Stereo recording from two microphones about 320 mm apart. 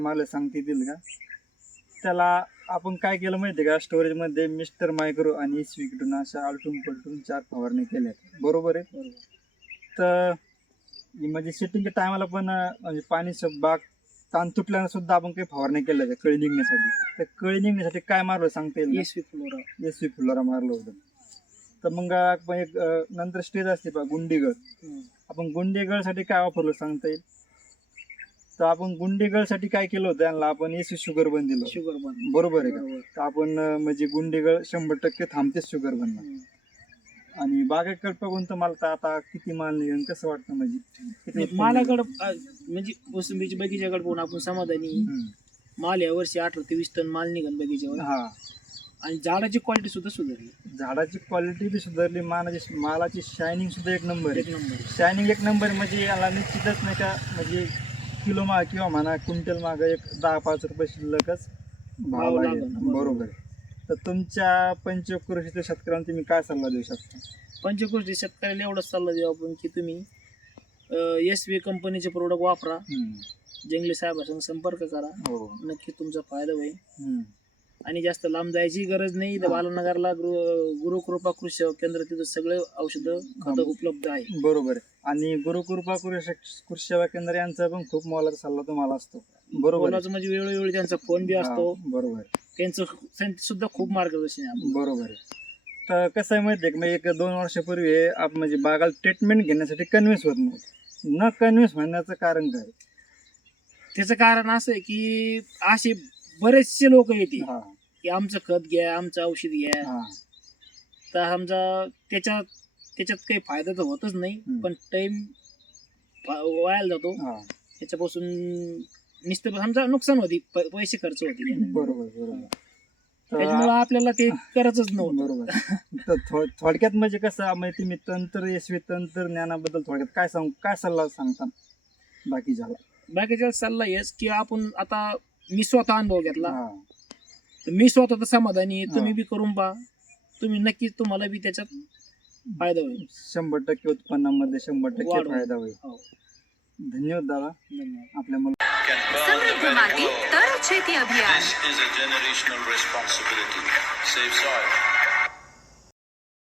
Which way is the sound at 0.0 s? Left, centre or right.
Centre.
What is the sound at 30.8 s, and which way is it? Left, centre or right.
Speech, centre.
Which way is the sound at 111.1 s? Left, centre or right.
Centre.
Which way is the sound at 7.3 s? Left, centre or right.
Centre.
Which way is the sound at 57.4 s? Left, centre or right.
Right.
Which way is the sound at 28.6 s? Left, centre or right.
Centre.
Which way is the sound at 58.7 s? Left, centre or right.
Centre.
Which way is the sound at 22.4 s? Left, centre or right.
Centre.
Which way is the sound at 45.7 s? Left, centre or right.
Centre.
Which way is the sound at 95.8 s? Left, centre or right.
Centre.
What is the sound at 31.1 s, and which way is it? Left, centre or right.
A man's voice, centre.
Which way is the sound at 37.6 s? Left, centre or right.
Centre.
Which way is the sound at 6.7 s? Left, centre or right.
Centre.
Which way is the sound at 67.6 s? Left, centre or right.
Centre.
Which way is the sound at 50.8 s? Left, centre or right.
Centre.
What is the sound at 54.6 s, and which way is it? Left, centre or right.
Speech, right.